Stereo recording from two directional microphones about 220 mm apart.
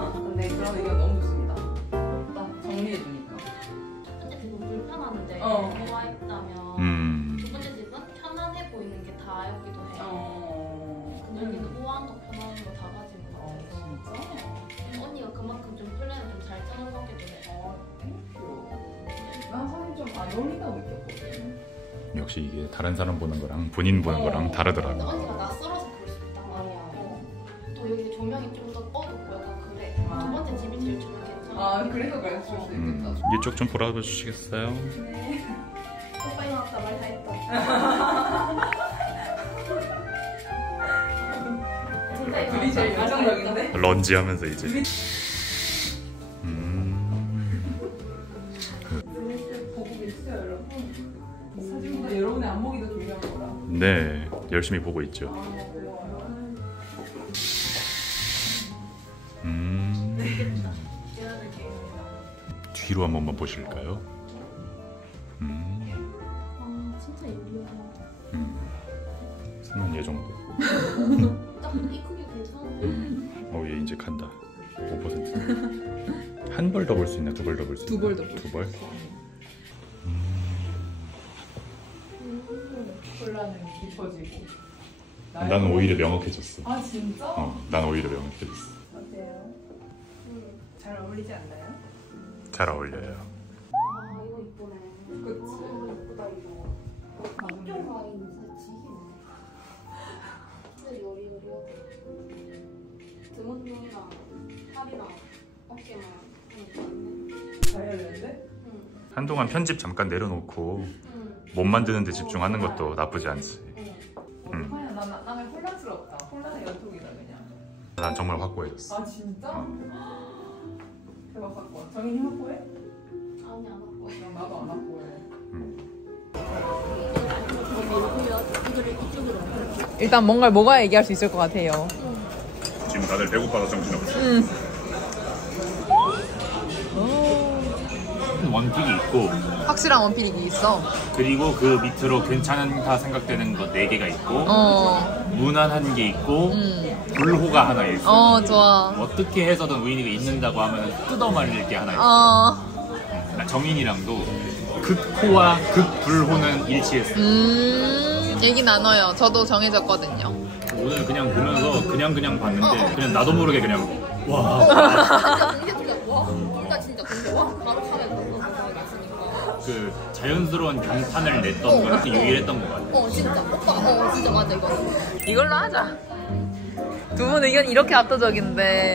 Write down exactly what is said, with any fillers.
근데 그런 의견 너무 좋습니다. 딱 정리해주니까. 첫째 집은 불편한데 어. 좋아했다면 음. 두 번째 집은 편안해 보이는 게 다였기도 해요. 어. 근데 여기는 음. 우아함과 편안한 거 다 가진 것 같아서. 어, 진짜? 언니가 그만큼 좀 플랜을 좀 잘 짜는 것 같기도 해. 아, 땡큐. 난 사실 좀 안 어울린다고 느꼈거든. 역시 이게 다른 사람 보는 거랑 본인 보는 어. 거랑 다르더라고. 근데 언니가 낯설어서 그럴 수 있단 말이야. 어. 또 여기 조명이 좀 더 어둡고 약간 그래. 아. 두 번째 집이 제일 조명 괜찮아. 아, 그래서 그럴 수 있겠다. 음. 이쪽 좀 보라봐 주시겠어요? 네. 오빠 일어났다. 말 다 했다. 둘이 제일 열정적인데? 런지 하면서 이제 음. 보고 계시죠 여러분? 사진보다 여러분의 안목이 더 중요한 거라. 네, 열심히 보고 있죠. 아, 음. 뒤로 한 번만 보실까요? 음. 아, 진짜 예쁘다. 음. 쓰면 얘 정도. 딱 이 크기 괜찮은데? 음. 어, 얘 이제 간다. 오 퍼센트. 한 벌 더 볼 수 있나? 두 벌 더 볼 수 있나? 두 벌 더 볼 수 있나? 두 벌? 혼란은 깊어지고. 나는 오히려 명확해졌어. 아, 진짜? 어, 난 오히려 명확해졌어. 어때요? 음. 잘 어울리지 않나요? 잘 어울려요. 아, 이거 이쁘네. 그치? 아, 이쁘다 이거. 이쪽 라인 살찌기네. 근데 여리여리하다. 등은이랑 팔이랑 어깨만 다이어리인데? 응. 한동안 편집 잠깐 내려놓고 응. 몸 만드는 데 집중하는 것도 나쁘지 않지. 응. 응. 나, 나, 나는 혼란스럽다. 혼란의 연속이다 그냥. 난 정말 확고해졌어. 아, 진짜? 어. 대박 확고. 정인이 확고해? 아니, 안 확고해. 나도 안 확고해. 응. 일단 뭔가를 먹어야 얘기할 수 있을 것 같아요. 응. 지금 다들 배고파서 정신없어. 응. 원픽이 있고 확실한 원픽이 있어. 그리고 그 밑으로 괜찮다 생각되는 거 네 개가 있고 어. 무난한 게 있고 음. 불호가 하나 있어. 어, 좋아. 어떻게 해서든 우인이가 있는다고 하면 뜯어말릴 게 하나 있어. 어. 정인이랑도 극호와 극불호는 일치했어. 음, 얘기 나눠요. 저도 정해졌거든요. 오늘 그냥 보면서 그냥 그냥 봤는데 어. 그냥 나도 모르게 그냥 와. 이게 진짜 와. 둘 다 진짜 근데 와 바로 카메라 넣는 거 같으니까. 그 자연스러운 감탄을 냈던 어. 거랑 유일했던 것 같아. 어, 진짜 오빠가 어 진짜 맞아 이거. 이걸로 하자. 두 분 의견 이렇게 압도적인데.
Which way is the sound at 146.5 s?
20° right (ahead or behind).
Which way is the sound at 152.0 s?
20° right (ahead or behind).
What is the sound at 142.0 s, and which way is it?
A man's voice, 5° left (ahead or behind).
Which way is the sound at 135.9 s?
5° right (ahead or behind).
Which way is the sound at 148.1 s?
20° right (ahead or behind).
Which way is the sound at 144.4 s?
20° right (ahead or behind).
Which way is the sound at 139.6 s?
10° right (ahead or behind).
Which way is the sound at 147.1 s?
Centre (ahead or behind).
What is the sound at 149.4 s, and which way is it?
A man's voice, centre (ahead or behind).